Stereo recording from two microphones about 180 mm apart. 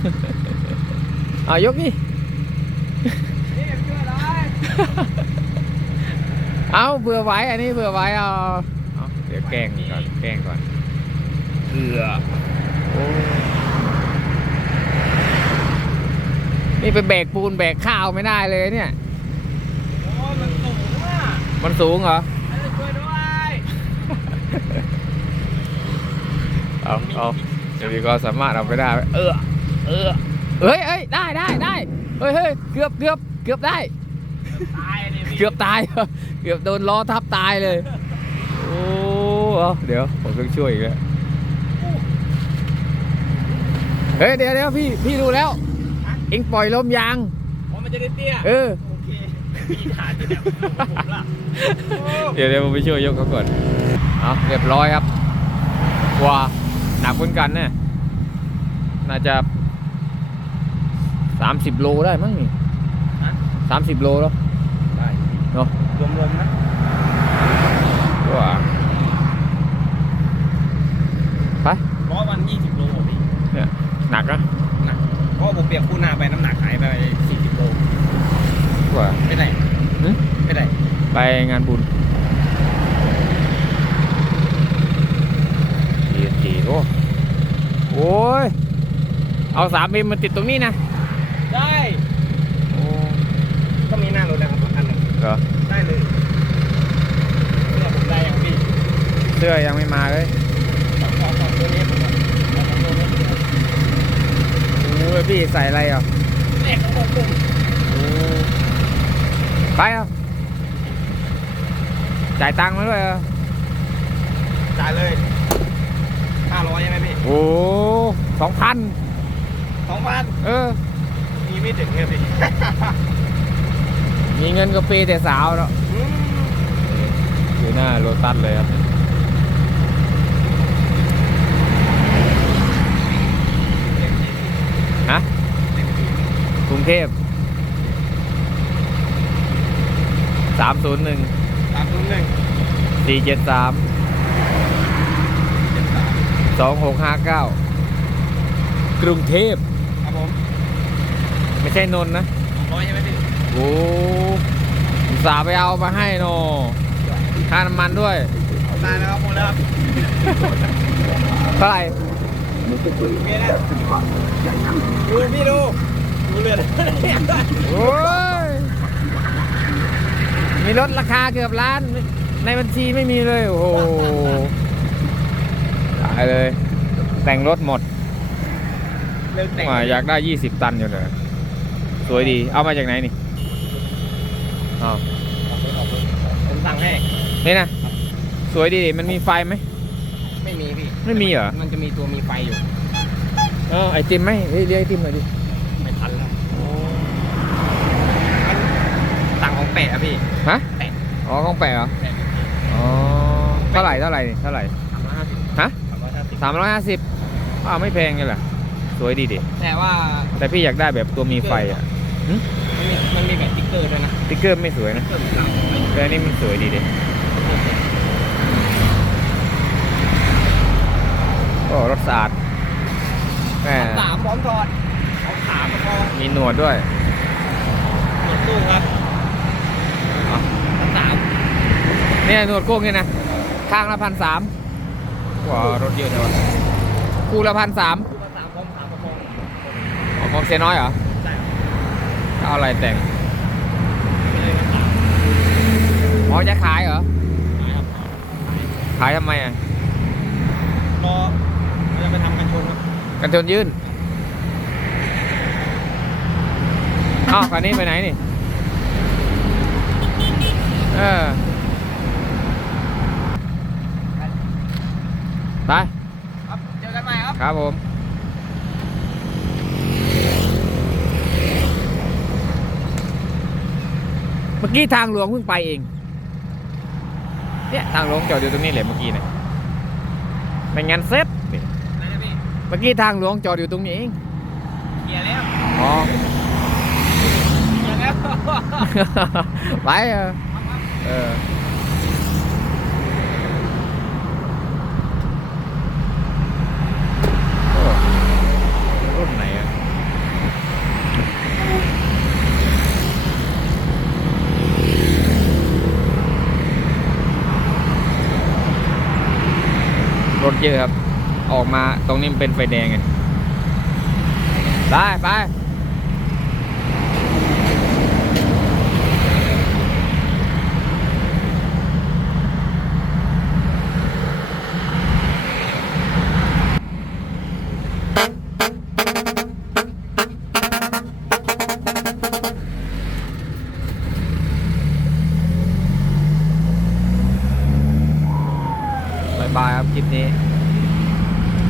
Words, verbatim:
เอายกนี่เอาเบื่อไว้อันนี้เบื่อไว้เอาเอาเดี๋ยวแกงก่อนแกงก่อนเบื่อโอ้นี่ไปแบกปูนแบกข้าวไม่ได้เลยเนี่ยโอ้มันสูงอ่ะมันสูงเหรอช่วยด้วยเอาเอาเดี๋ยวพี่ก็สามารถเอาไปได้เออเออเฮ้ยเฮ้ยได้ได้ได้เฮ้ยเฮ้ยเกือบเกือบเกือบได้เกือบตายเกือบโดนล้อทับตายเลยโอ้เดี๋ยวผมต้องช่วยอีกแล้วเฮ้ยเดี๋ยวเดี๋ยวพี่พี่ดูแล้วเอ็งปล่อยลมยางอ๋อมันจะได้เตี้ยเออโอเคพี่ฐานที่แบบผมล่ะเดี๋ยวเดี๋ยวผมไปช่วยยกเขาก่อนเอาเรียบร้อยครับว้าหนักเหมือนกันเนี่ยน่าจะสามสิบโลได้มั้งนี่สามสิบโลแล้วได้เนาะรวมๆนะว้าไปเพราะวันยี่สิบโลพี่เนี่ยหนักนะหนักเพราะผมเปลี่ยนคู่หน้าไปน้ำหนักหายไปสี่สิบโลว้าไปไหนไปไหนไปงานบุญจีจีโอ้โอ้ยเอาสามเอ็มมาติดตรงนี้นะได้โอ้ก็มีหน้ารถแล้วครับอันนึงเหรอได้เลยเสื้อผมได้ยังพี่เสื้อยังไม่มาเลยสองสองสองตัวนี้ผมโอ้ยพี่ใส่อะไรอ่ะแหลกของผมไปอ่ะจ่ายตังค์มาด้วยอ่ะจ่ายเลยห้าร้อยใช่ไหมพี่โอ้สองพันสองพันเออมีไม่ถึงเงินดิมีเงินก็ปีแต่สาวเนาะอยู่หน้าโลตัสเลยครับฮะกรุงเทพสามศูนย์หนึ่งสามศูนย์หนึ่งสี่เจ็ดสามสองหกห้าเก้ากรุงเทพครับผมไม่ใช่นนท์นะสองร้อยใช่ไหมพี่โอ้อุตส่าห์ไปเอามาให้โนค่าน้ำมันด้วยได้แล้วครับหมดแล้วเท่าไหร่ดูพี่ดูดูเลยโอ้ยมีรถราคาเกือบล้านในบัญชีไม่มีเลยโอ้โหตายเลยแต่งรถหมดอยากได้ยี่สิบตันอยู่เลยสวยดีเอามาจากไหนนี่อ๋อผมสั่งให้นี่นะสวยดีมันมีไฟไหม ไม่มีพี่ไม่มีเหรอมันจะมีตัวมีไฟอยู่เออไอติมไหมเรียกไอติมหน่อยดิไม่ทันแล้วสั่งของแปะอะพี่ฮะแปะอ๋อของแปะเหรออ๋อเท่าไหร่เท่าไหร่เท่าไหร่สามร้อยห้าสิบฮะสามร้อยห้าสิบอ้าวไม่แพงเลยล่ะสวยดีดิแต่ว่าแต่พี่อยากได้แบบตัวมีไฟอ่ะมันมีมันมีแบบติ๊กเกอร์ด้วยนะติ๊กเกอร์ไม่สวยนะแต่อันนี้มันสวยดีดิโอ้รถสะอาดแหมสามพร้อมถอดเอาขามาพอมีหนวดด้วยหนวดตู้ครับสามเนี่ยหนวดโก้งเนี่ยนะข้างละพันสามว้ารถเยอะจังวะคู่ละพันสามคู่ละสามพร้อมขามาพออ๋อของเซน้อยเหรอใช่เอาอะไรแต่งอ๋อจะขายเหรอขายครับขายทำไมอ่ะรอเราจะไปทำกันชนครับกันชนยื่นอ้าวคันนี้ไปไหนนี่เออไปครับเจอกันใหม่ครับครับผมเมื่อกี้ทางหลวงเพิ่งไปเองเนี่ยทางหลวงจอดอยู่ตรงนี้แหละเมื่อกี้นะเป็นงานเซ็ตเมื่อกี้ทางหลวงจอดอยู่ตรงนี้เองเกียร์แล้วอ๋อเกียร์แล้วไปเออเออรุ่นไหนอ่ะรถเยอะครับออกมาตรงนี้มันเป็นไฟแดงไงไปไปบายครับคลิปนี้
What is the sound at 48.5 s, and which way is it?
Speech, 10° right (ahead or behind).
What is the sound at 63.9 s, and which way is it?
Speech, 25° right (ahead or behind).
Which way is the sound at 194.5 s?
20° right (ahead or behind).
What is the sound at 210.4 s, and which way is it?
Speech, 5° left (ahead or behind).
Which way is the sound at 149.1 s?
25° left (ahead or behind).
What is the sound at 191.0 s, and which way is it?
Speech, 5° left (ahead or behind).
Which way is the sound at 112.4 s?
10° left (ahead or behind).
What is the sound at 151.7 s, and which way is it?
Speech, 10° left (ahead or behind).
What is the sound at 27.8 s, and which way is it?
Speech, centre (ahead or behind).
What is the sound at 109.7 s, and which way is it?
Speech, 5° left (ahead or behind).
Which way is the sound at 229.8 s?
85° left.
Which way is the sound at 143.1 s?
5° left (ahead or behind).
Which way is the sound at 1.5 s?
15° right (ahead or behind).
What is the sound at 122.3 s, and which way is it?
Vehicle, centre (ahead or behind).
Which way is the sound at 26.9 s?
Centre (ahead or behind).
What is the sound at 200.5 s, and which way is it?
Speech, 5° left (ahead or behind).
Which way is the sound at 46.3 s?
15° left (ahead or behind).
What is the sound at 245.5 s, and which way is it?
Vehicle, 65° left (ahead or behind).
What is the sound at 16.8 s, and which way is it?
Speech, 5° left (ahead or behind).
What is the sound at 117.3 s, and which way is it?
Speech, 5° left (ahead or behind).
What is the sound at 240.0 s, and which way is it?
Vehicle, 60° left (ahead or behind).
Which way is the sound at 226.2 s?
10° left (ahead or behind).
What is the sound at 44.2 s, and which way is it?
Speech, 15° left (ahead or behind).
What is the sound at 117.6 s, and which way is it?
Vehicle, 20° left (ahead or behind).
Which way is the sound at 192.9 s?
90° left.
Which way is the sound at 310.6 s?
10° left (ahead or behind).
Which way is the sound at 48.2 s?
35° right (ahead or behind).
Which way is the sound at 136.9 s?
10° left (ahead or behind).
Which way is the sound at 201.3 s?
20° left (ahead or behind).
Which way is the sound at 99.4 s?
10° left (ahead or behind).